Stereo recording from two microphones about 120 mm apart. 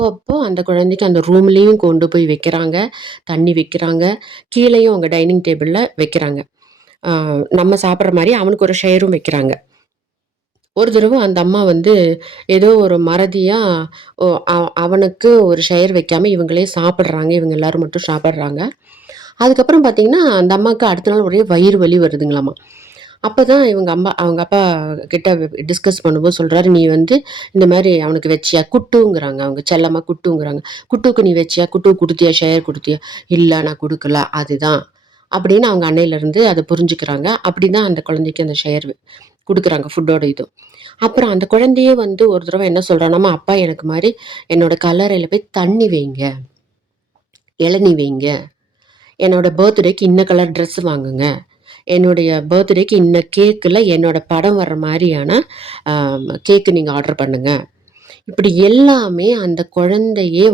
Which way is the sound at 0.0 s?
45° right (ahead or behind).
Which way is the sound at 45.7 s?
30° right (ahead or behind).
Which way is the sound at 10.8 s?
50° right (ahead or behind).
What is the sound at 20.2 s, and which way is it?
Speech, 35° right (ahead or behind).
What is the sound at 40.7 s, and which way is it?
Speech, 45° right (ahead or behind).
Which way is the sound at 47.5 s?
40° right (ahead or behind).